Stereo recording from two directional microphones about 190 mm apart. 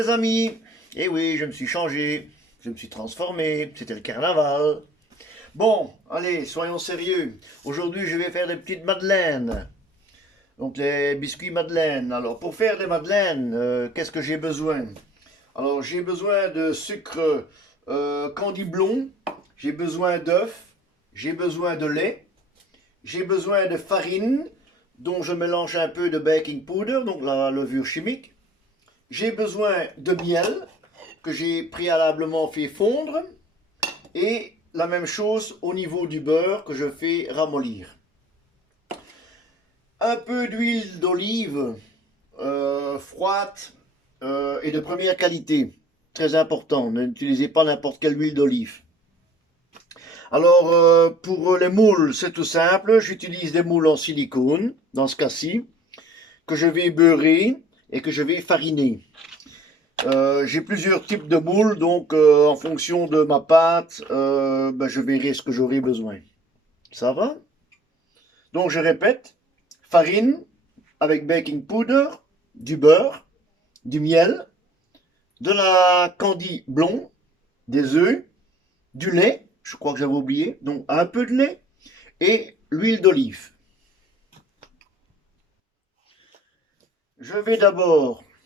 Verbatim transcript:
Les amis, et oui, je me suis changé, je me suis transformé, c'était le carnaval. Bon, allez, soyons sérieux. Aujourd'hui, je vais faire des petites madeleines. Donc, les biscuits madeleines. Alors, pour faire les madeleines, euh, qu'est-ce que j'ai besoin? Alors, j'ai besoin de sucre euh, candy blond, j'ai besoin d'œufs, j'ai besoin de lait, j'ai besoin de farine, dont je mélange un peu de baking powder, donc la levure chimique. J'ai besoin de miel, que j'ai préalablement fait fondre, et la même chose au niveau du beurre que je fais ramollir. Un peu d'huile d'olive euh, froide euh, et de première qualité, très important, n'utilisez pas n'importe quelle huile d'olive. Alors euh, pour les moules, c'est tout simple, j'utilise des moules en silicone, dans ce cas-ci, que je vais beurrer et que je vais fariner. Euh, j'ai plusieurs types de moules, donc euh, en fonction de ma pâte, euh, ben, je verrai ce que j'aurai besoin. Ça va? Donc je répète, farine avec baking powder, du beurre, du miel, de la candy blond, des œufs, du lait, je crois que j'avais oublié, donc un peu de lait, et l'huile d'olive. Je vais d'abord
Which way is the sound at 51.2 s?
20° left (ahead or behind).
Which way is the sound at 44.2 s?
15° left (ahead or behind).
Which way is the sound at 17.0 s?
20° left (ahead or behind).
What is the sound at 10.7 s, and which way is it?
Speech, 15° left (ahead or behind).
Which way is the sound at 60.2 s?
15° left (ahead or behind).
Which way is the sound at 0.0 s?
15° left (ahead or behind).